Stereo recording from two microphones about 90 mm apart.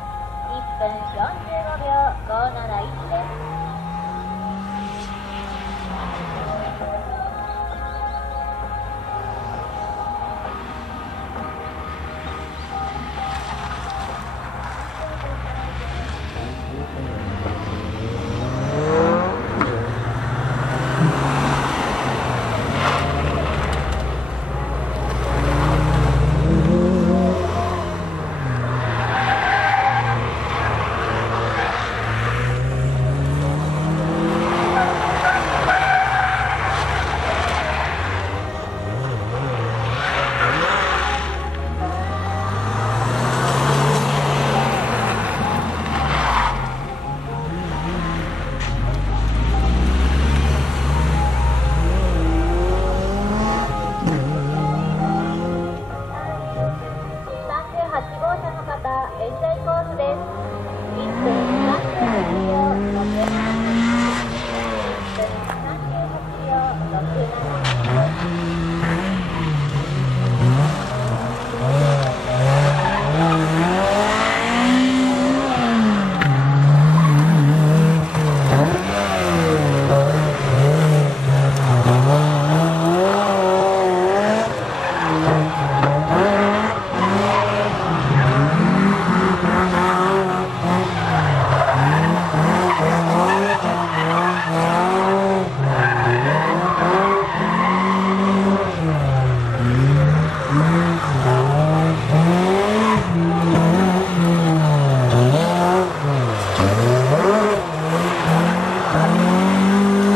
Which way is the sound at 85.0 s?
10° right (ahead or behind).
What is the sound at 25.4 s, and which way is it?
Vehicle, 10° right (ahead or behind).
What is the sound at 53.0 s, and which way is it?
Vehicle, 45° right (ahead or behind).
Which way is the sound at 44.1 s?
Centre (ahead or behind).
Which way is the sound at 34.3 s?
5° right (ahead or behind).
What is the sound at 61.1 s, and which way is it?
Vehicle, 15° right (ahead or behind).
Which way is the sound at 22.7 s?
5° right (ahead or behind).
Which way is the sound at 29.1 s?
15° right (ahead or behind).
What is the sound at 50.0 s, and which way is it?
Vehicle, 5° right (ahead or behind).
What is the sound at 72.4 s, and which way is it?
Vehicle, centre (ahead or behind).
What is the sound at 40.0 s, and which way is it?
Vehicle, 5° left (ahead or behind).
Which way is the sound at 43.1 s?
5° left (ahead or behind).